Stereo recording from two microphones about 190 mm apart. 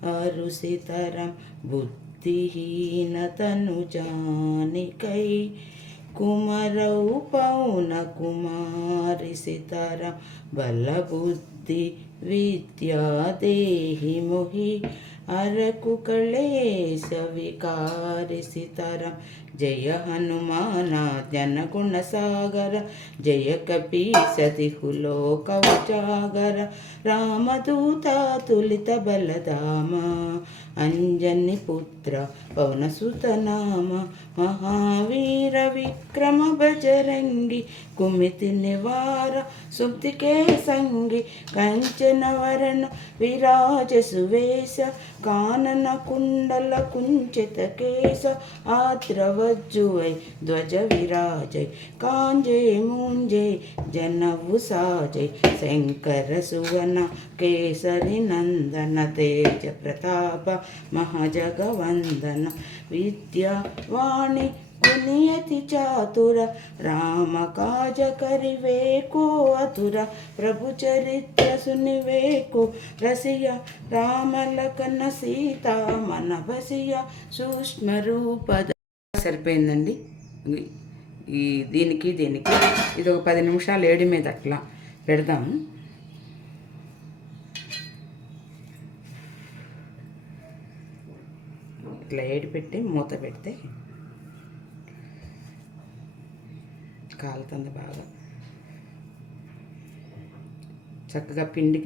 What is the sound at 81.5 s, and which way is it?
Speech, 60° left (ahead or behind).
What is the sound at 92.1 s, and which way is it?
Speech, 50° left (ahead or behind).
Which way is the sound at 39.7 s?
30° left (ahead or behind).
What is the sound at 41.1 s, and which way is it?
Speech, 35° left (ahead or behind).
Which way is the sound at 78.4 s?
50° left (ahead or behind).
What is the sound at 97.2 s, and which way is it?
Speech, 50° left (ahead or behind).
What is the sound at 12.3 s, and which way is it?
Speech, 40° left (ahead or behind).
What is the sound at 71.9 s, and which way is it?
Speech, 40° left (ahead or behind).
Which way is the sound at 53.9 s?
35° left (ahead or behind).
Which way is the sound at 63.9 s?
30° left (ahead or behind).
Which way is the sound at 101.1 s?
50° left (ahead or behind).